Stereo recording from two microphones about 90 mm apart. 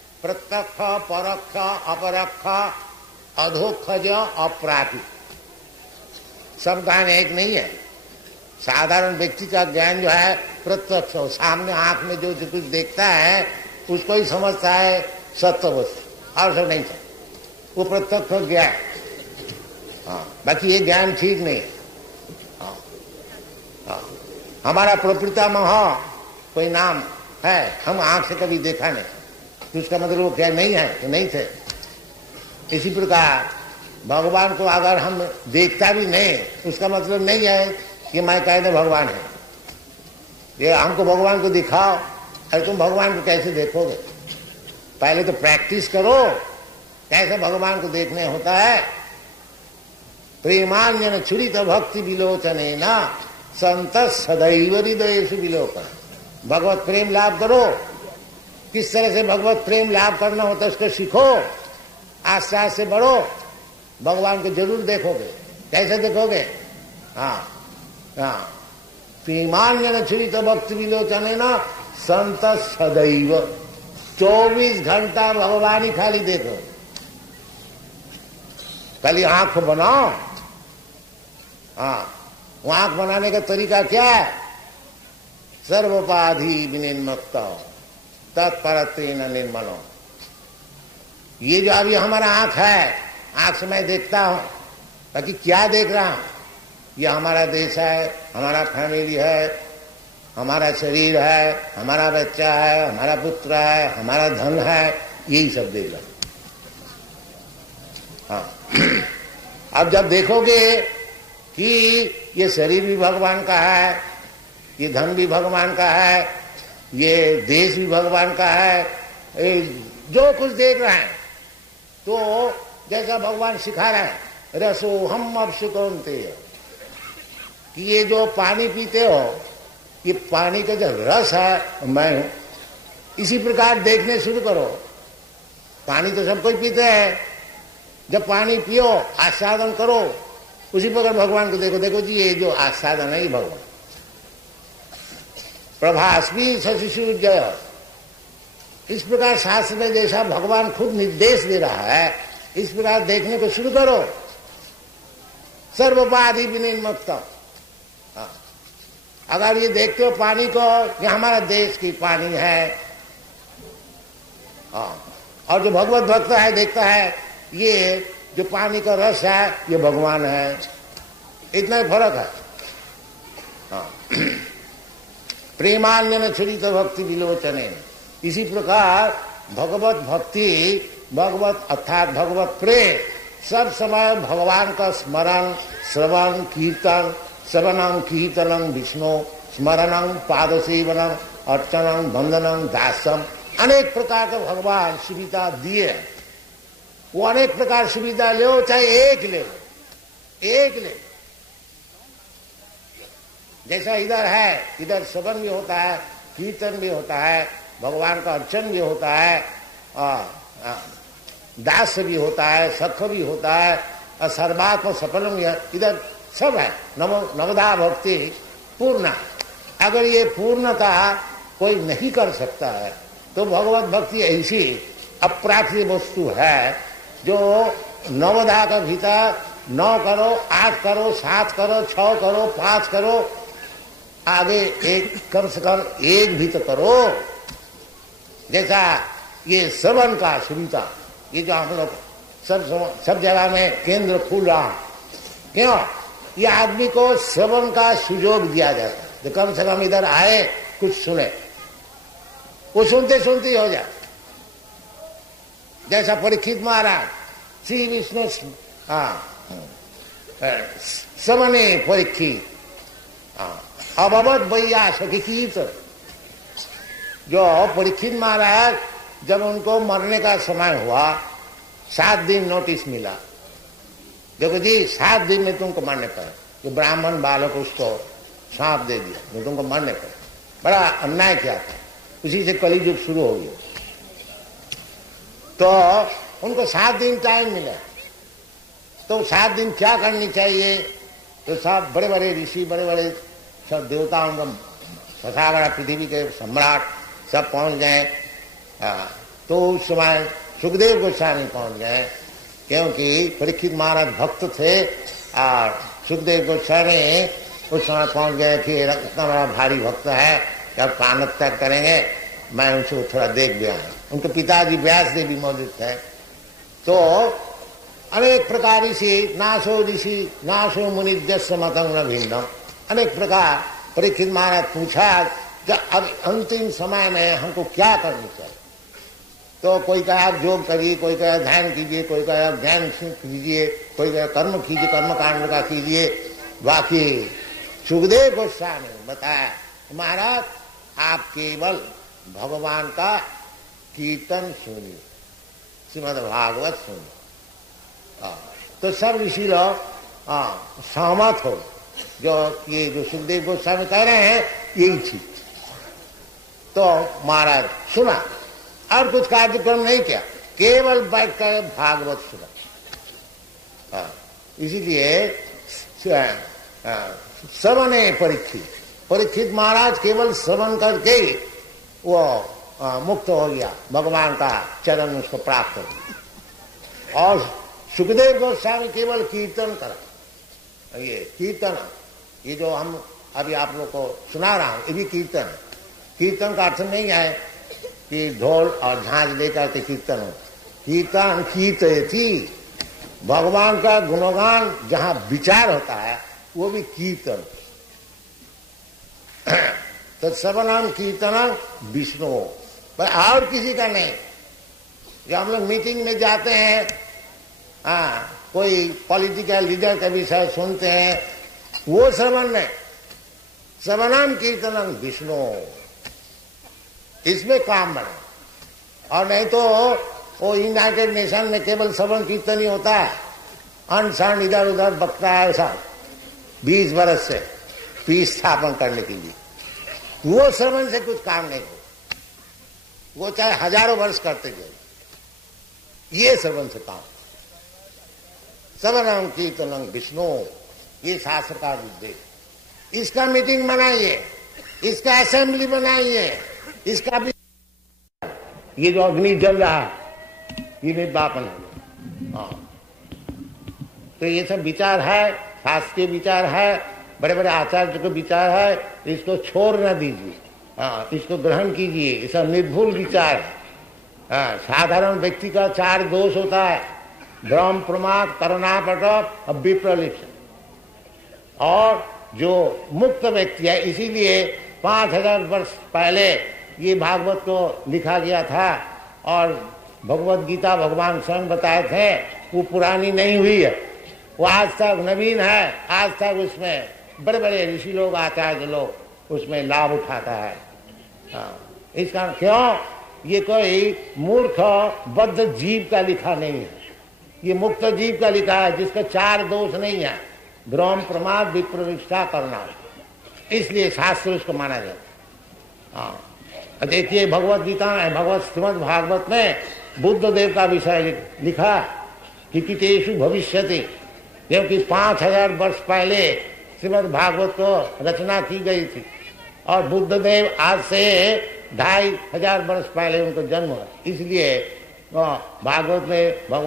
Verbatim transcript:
प्रत्यक्ष परोक्ष अपरोक्ष अधोक्षज अप्रापी सब ज्ञान एक नहीं है। साधारण व्यक्ति का ज्ञान जो है प्रत्यक्ष, सामने आंख में जो कुछ देखता है उसको ही समझता है सत्य वस्तु, और सब नहीं था, वो प्रत्यक्ष ज्ञान। हाँ, बाकी ये ज्ञान ठीक नहीं है। हाँ, हाँ, हमारा प्रपितामह कोई नाम है, हम आंख से कभी देखा नहीं, उसका मतलब वो क्या नहीं है, तो नहीं थे। इसी प्रकार भगवान को अगर हम देखता भी नहीं, उसका मतलब नहीं है कि मैं कहते भगवान है। ये हमको भगवान को दिखाओ, अरे तुम भगवान को कैसे देखोगे? पहले तो प्रैक्टिस करो कैसे भगवान को देखने होता है। प्रेमान्यन छुरित भक्ति विलोचने ना संत सदैव हृदयेषु विलोकन। भगवत प्रेम लाभ करो। किस तरह से भगवत प्रेम लाभ करना होता है उसको सीखो, आस्ते आस्ते बढ़ो, भगवान को जरूर देखोगे। कैसे देखोगे? हाँ हाँ, प्रेमान्यन छुरित भक्ति विलोचने ना संत सदैव, चौबीस घंटा भगवान ही खाली देखो। खाली आंख बनाओ। हाँ, वो आंख बनाने का तरीका क्या है? सर्वोपाधि विनिर्मुक्त तत्परत्वेन निर्मलो। ये जो अभी हमारा आंख है, आंख से मैं देखता हूं, बाकी क्या देख रहा हूं? ये हमारा देश है, हमारा फैमिली है, हमारा शरीर है, हमारा बच्चा है, हमारा पुत्र है, हमारा धन है, यही सब देख रहा। हाँ, अब जब देखोगे कि ये शरीर भी भगवान का है, ये धन भी भगवान का है, ये देश भी भगवान का है, जो कुछ देख रहे हैं, तो जैसा भगवान सिखा रहे हैं, रसो हम अपसुकौन्ते, कि ये जो पानी पीते हो, ये पानी का जो रस है मैं हूं। इसी प्रकार देखने शुरू करो। पानी तो सब कोई पीते हैं, जब पानी पियो, आस्वादन करो, उसी प्रकार भगवान को देखो। देखो जी, ये जो आस्वादन है ये भगवान। प्रभास्मी शशिसूर्य, इस प्रकार शास्त्र में जैसा भगवान खुद निर्देश दे रहा है, इस प्रकार देखने को शुरू करो। सर्वोपाधि विनिर्मुक्त। अगर ये देखते हो पानी को, ये हमारा देश की पानी है, और जो भगवत भक्त है देखता है ये जो पानी का रस है ये भगवान है, इतना ही फर्क है। प्रेमान्यन छुरित भक्ति विलोचने, इसी प्रकार भगवत भक्ति, भगवत अर्थात भगवत प्रेम, सब समय भगवान का स्मरण, श्रवण, कीर्तन, श्रवणं कीर्तनं विष्णु, स्मरणं पाद सेवनम, अर्चनं वंदनं दासम, अनेक प्रकार का भगवान सुविधा दिए। वो अनेक प्रकार सुविधा ले, चाहे एक ले, एक ले। जैसा इधर है, इधर श्रवण भी होता है, कीर्तन भी होता है, भगवान का अर्चन भी होता है, आ, आ, दास भी होता है, सख भी होता है, और सर्वात्म सफलम इधर सब है। नमो नवदा भक्ति पूर्ण। अगर ये पूर्णता कोई नहीं कर सकता है तो भगवत भक्ति ऐसी अप्राप्य वस्तु है जो नवदा का भीतर नौ करो, आठ करो, सात करो, छह करो, पांच करो, आगे एक कम से कम एक भी तो करो। जैसा ये श्रवण का सुविधा, ये जो हम लोग सब सब जगह में केंद्र खुल रहा, क्यों? ये आदमी को श्रवण का सुयोग दिया जाता है, तो कम से कम इधर आए, कुछ सुने, वो सुनते सुनते ही हो जाए। जैसा परीक्षित महाराज श्री विष्णु श्रवणे परीक्षित अभवत वैयास कीर्तन। जो परीक्षित महाराज जब उनको मरने का समय हुआ, सात दिन नोटिस मिला, देखो जी सात दिन में तुमको मरने पर, जो ब्राह्मण बालक उसको सांप दे दिया जो तुमको मरने पर, बड़ा अन्याय किया था। उसी से कलियुग शुरू हो गया। तो उनको सात दिन टाइम मिला, तो सात दिन क्या करनी चाहिए? तो सब बड़े बड़े ऋषि, बड़े बड़े सब देवता, उनका ससागरा पृथ्वी के सम्राट सब पहुंच गए। तो उस समय सुखदेव गोस्वामी पहुंच गए, क्योंकि परीक्षित महाराज भक्त थे और सुखदेव गोस्वामी उस समय पहुंच गए कि इतना बड़ा भारी भक्त है कि अब कानक तक करेंगे, मैं उनको थोड़ा देख गया हूं। उनके पिताजी व्यास देव भी मौजूद थे। तो अनेक प्रकार ऋषि, नासो ऋषि नासो मुनि जस मतंग न भिन्नम, अनेक प्रकार परीक्षित महाराज पूछा कि अब अंतिम समय में हमको क्या करनी चाहिए? तो कोई कहे आप योग करिए, कोई कहे ध्यान कीजिए, कोई कहे आप ज्ञान कीजिए, कोई कहे कर्म कीजिए, कर्म कांड का कीजिए। बाकी सुखदेव गोस्वामी ने बताया महाराज आप केवल भगवान का कीर्तन सुनिए, श्रीमद् भागवत सुनिए। तो सब ऋषि लोग सहमत हो, जो ये जो सुखदेव गोस्वामी कह रहे हैं यही चीज। तो महाराज सुना और कुछ कार्यक्रम नहीं किया, केवल बैठ कर भागवत सुना। इसीलिए श्रवण है परीक्षित, परीक्षित महाराज केवल श्रवण करके वो आ, मुक्त हो गया, भगवान का चरण उसको प्राप्त हो गया। और सुखदेव गोस्वामी केवल कीर्तन करा, ये कीर्तन, ये जो हम अभी आप लोग को सुना रहा हूं ये भी कीर्तन है। कीर्तन का अर्थ नहीं है कि ढोल और झांझ लेकर के कीर्तन हो। कीर्तन कीर्तयति, भगवान का गुणगान जहां विचार होता है वो भी कीर्तन। तत्सवनम कीर्तनम विष्णु, और किसी का नहीं। जब हम लोग मीटिंग में जाते हैं, हाँ, कोई पॉलिटिकल लीडर का विषय सुनते हैं, वो श्रवण नहीं, श्रवणम कीर्तनम विष्णु, इसमें काम बने। और नहीं तो वो यूनाइटेड नेशन में केवल श्रवण कीर्तन ही होता है, अनशन इधर उधर बकता है सब बीस बरस से पीस स्थापन करने के लिए। वो श्रवण से कुछ काम नहीं हो, वो चाहे हजारों वर्ष करते जाए, ये श्रवण से काम। श्रवणम कीर्तनम विष्णु, ये शास्त्र का उद्देश्य। इसका मीटिंग बनाइए, इसका असेंबली बनाइए, इसका भी ये जो अग्नि जल रहा है ये भी बापन है। हाँ, तो ये सब विचार है, शास्त्रीय विचार है, बड़े बड़े आचार्य के विचार है, इसको छोड़ न दीजिए। हाँ, इसको ग्रहण कीजिए, ये सब निर्भुल विचार है। हाँ, साधारण व्यक्ति का चार दोष होता है, भ्रम, प्रमाद, करनापटक और विप्रलिप्स। और जो मुक्त व्यक्ति है, इसीलिए पांच हजार वर्ष पहले ये भागवत को लिखा गया था और भगवत गीता भगवान स्वयं बताए थे, वो पुरानी नहीं हुई है, वो आज तक नवीन है। आज तक उसमें बड़े बड़े ऋषि लोग, आचार्य लोग उसमें लाभ उठाता है। हाँ, इसका क्यों? ये कोई मूर्ख बद्ध जीव का लिखा नहीं है, ये मुक्त जीव का लिखा है, जिसका चार दोष नहीं है, भ्रम, प्रमाद, विप्रविष्टा करना। इसलिए शास्त्र उसको माना जाता है। हाँ, देखिए भगवत गीता में, भगवत श्रीमद् भागवत में बुद्ध देव का विषय लिखा कि कितेषु भविष्यति, क्योंकि पांच हजार वर्ष पहले श्रीमद् भागवत को रचना की गई थी और बुद्ध देव आज से ढाई हजार वर्ष पहले उनको जन्म हुआ। इसलिए भागवत में भगवत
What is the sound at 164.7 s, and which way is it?
A man's voice, 40° right (ahead or behind).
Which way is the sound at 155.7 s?
40° right (ahead or behind).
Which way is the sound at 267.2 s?
35° right (ahead or behind).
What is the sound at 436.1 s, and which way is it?
A man's voice, 35° right (ahead or behind).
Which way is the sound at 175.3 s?
40° right (ahead or behind).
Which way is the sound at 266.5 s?
40° right (ahead or behind).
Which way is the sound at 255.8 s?
40° right (ahead or behind).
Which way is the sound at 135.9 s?
40° right (ahead or behind).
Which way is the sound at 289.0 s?
40° right (ahead or behind).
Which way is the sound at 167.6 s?
40° right (ahead or behind).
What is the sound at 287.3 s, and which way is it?
A man's voice, 40° right (ahead or behind).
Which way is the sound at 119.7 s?
40° right (ahead or behind).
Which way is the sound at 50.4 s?
35° right (ahead or behind).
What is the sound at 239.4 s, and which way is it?
A man's voice, 35° right (ahead or behind).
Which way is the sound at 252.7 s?
40° right (ahead or behind).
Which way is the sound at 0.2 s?
40° right (ahead or behind).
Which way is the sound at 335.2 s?
40° right (ahead or behind).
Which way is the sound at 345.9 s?
40° right (ahead or behind).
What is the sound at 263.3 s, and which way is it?
A man's voice, 40° right (ahead or behind).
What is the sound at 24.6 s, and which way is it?
A man's voice, 35° right (ahead or behind).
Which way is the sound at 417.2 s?
40° right (ahead or behind).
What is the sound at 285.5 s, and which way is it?
A man's voice, 40° right (ahead or behind).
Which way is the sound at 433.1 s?
35° right (ahead or behind).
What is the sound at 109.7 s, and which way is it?
A man's voice, 40° right (ahead or behind).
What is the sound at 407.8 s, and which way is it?
A man's voice, 40° right (ahead or behind).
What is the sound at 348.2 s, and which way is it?
A man's voice, 40° right (ahead or behind).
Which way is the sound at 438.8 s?
40° right (ahead or behind).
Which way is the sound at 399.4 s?
40° right (ahead or behind).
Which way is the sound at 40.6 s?
40° right (ahead or behind).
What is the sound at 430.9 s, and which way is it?
A man's voice, 35° right (ahead or behind).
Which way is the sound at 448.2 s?
30° right (ahead or behind).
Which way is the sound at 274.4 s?
35° right (ahead or behind).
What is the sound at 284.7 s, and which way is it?
Tick, 45° right (ahead or behind).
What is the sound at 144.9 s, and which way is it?
A man's voice, 40° right (ahead or behind).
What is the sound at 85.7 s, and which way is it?
A man's voice, 40° right (ahead or behind).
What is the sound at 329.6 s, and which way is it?
A man's voice, 40° right (ahead or behind).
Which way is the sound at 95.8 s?
40° right (ahead or behind).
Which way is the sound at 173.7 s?
40° right (ahead or behind).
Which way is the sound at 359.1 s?
35° right (ahead or behind).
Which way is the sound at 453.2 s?
20° right (ahead or behind).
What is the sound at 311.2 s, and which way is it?
A man's voice, 40° right (ahead or behind).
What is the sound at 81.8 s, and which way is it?
A man's voice, 40° right (ahead or behind).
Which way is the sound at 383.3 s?
35° right (ahead or behind).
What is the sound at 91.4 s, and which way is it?
A man's voice, 40° right (ahead or behind).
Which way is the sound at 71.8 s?
40° right (ahead or behind).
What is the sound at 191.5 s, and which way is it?
A man's voice, 40° right (ahead or behind).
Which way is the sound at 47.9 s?
35° right (ahead or behind).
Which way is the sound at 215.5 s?
40° right (ahead or behind).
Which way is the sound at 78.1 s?
40° right (ahead or behind).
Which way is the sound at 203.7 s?
35° right (ahead or behind).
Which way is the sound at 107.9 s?
40° right (ahead or behind).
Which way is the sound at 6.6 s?
40° right (ahead or behind).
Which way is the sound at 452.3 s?
15° right (ahead or behind).